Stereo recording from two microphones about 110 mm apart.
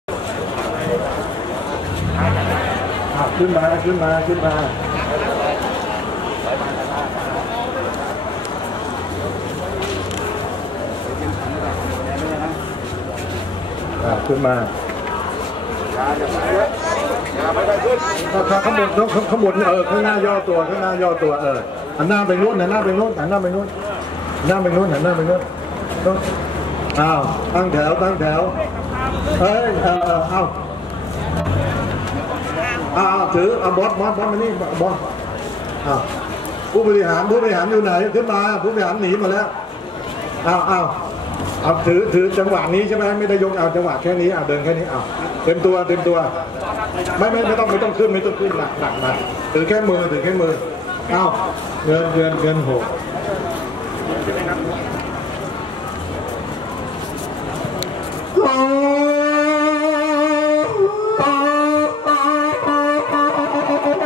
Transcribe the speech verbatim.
ขึ้นมาขึ้นมาขึ้นมาขึ้นมาถ้าข้างบนข้างบนเออข้างหน้าย่อตัวข้างหน้าย่อตัวเออหันหน้าไปนู้นหันหน้าไปนู้นหันหน้าไปนู้นหน้าไปนู้นหันหน้าไปนู้นอ้าวตั้งแถวตั้งแถวเฮ้ยเออเออเอาอ้าวถือเอาบอสบอสบอสมานี่บอสอ้าวผู้บริหารผู้บริหารอยู่ไหนขึ้นมาผู้บริหารหนีมาแล้วอ้าวอ้าวเอาถือถือจังหวะนี้ใช่ไหมไม่ได้ยกเอาจังหวะแค่นี้เอาเดินแค่นี้เอาเต็มตัวเต็มตัวไม่ไม่ไม่ต้องไม่ต้องขึ้นไม่ต้องขึ้นหนักหนักหนักถือแค่มือถือแค่มือเอาเงินเงินเงินหก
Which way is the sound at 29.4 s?
25° left (ahead or behind).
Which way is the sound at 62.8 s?
40° left (ahead or behind).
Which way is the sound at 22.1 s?
10° left (ahead or behind).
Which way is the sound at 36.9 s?
30° left (ahead or behind).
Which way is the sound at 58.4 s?
40° left (ahead or behind).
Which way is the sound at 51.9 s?
35° left (ahead or behind).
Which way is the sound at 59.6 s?
35° left (ahead or behind).